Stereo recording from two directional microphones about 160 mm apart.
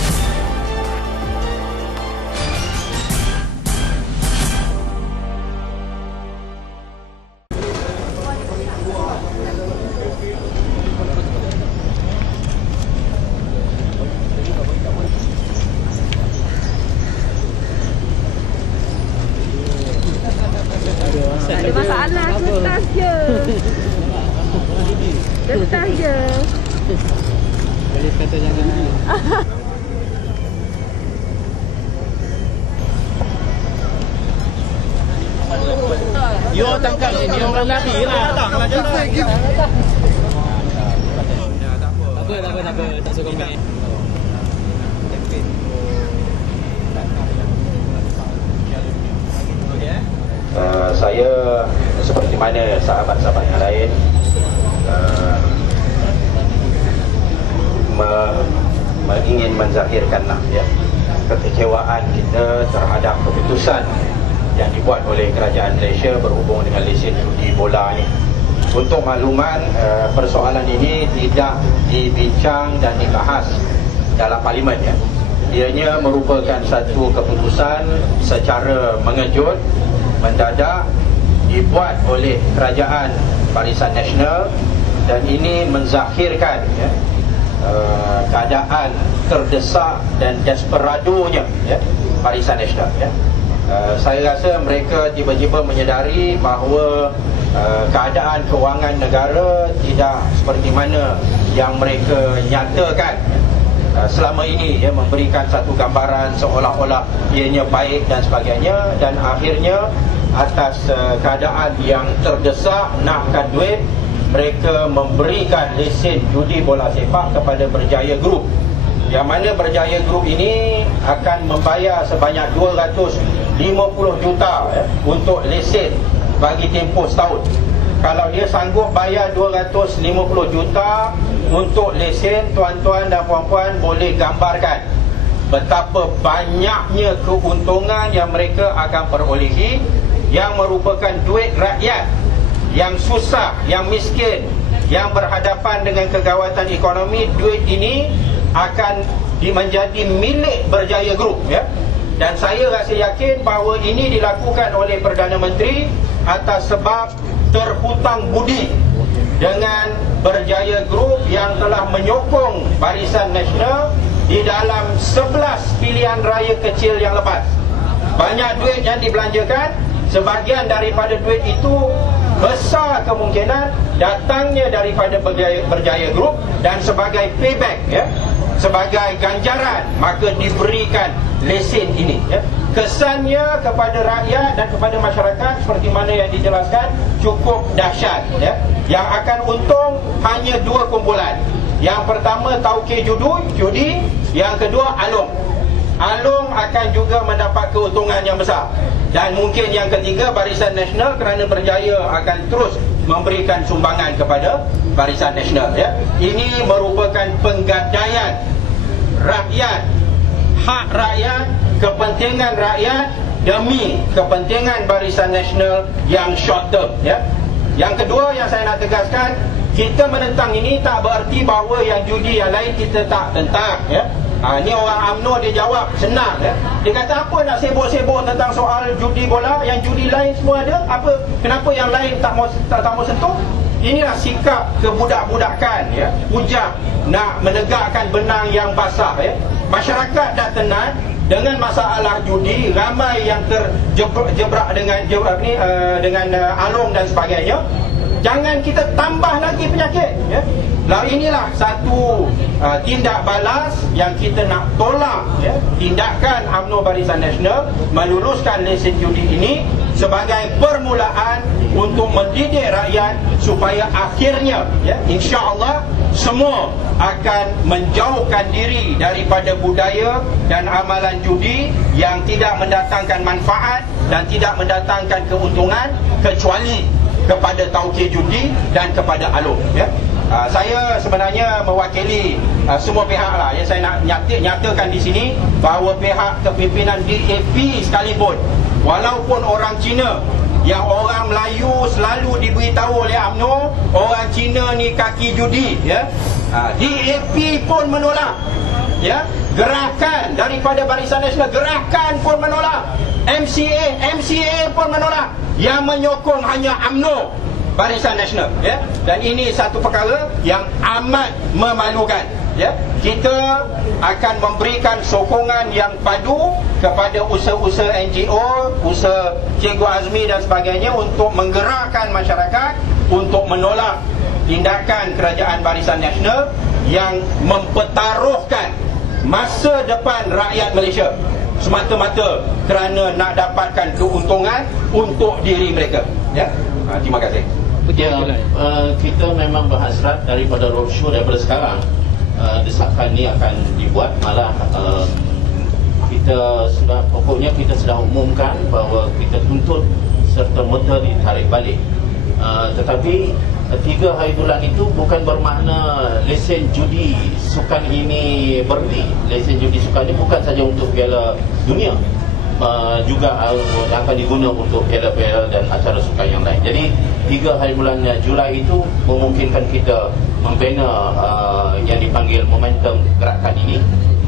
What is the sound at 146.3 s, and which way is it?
A man's voice, 20° left (ahead or behind).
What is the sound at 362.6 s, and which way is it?
A man's voice, 40° left (ahead or behind).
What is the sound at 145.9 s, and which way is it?
A man's voice, 10° left (ahead or behind).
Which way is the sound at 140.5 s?
20° left (ahead or behind).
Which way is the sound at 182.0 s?
10° left (ahead or behind).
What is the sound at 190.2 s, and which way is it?
A man's voice, 10° left (ahead or behind).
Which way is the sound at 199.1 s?
5° left (ahead or behind).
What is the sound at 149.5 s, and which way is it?
A man's voice, 10° left (ahead or behind).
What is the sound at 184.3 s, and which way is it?
A man's voice, 10° left (ahead or behind).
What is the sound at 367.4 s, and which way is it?
A man's voice, 40° left (ahead or behind).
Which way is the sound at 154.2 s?
10° left (ahead or behind).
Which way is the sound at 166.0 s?
15° left (ahead or behind).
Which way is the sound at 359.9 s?
35° left (ahead or behind).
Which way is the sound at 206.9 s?
10° left (ahead or behind).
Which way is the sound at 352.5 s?
40° left (ahead or behind).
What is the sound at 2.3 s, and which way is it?
Music, centre (ahead or behind).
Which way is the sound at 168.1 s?
10° left (ahead or behind).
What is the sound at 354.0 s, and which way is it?
A man's voice, 40° left (ahead or behind).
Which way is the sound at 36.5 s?
5° left (ahead or behind).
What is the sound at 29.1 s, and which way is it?
Speech, 15° left (ahead or behind).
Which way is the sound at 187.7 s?
5° left (ahead or behind).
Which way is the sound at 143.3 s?
10° left (ahead or behind).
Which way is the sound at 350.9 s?
40° left (ahead or behind).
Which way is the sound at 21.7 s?
15° left (ahead or behind).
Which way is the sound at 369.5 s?
40° left (ahead or behind).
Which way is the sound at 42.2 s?
35° left (ahead or behind).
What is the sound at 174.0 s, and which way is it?
A man's voice, 10° left (ahead or behind).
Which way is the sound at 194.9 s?
10° left (ahead or behind).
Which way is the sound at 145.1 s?
20° left (ahead or behind).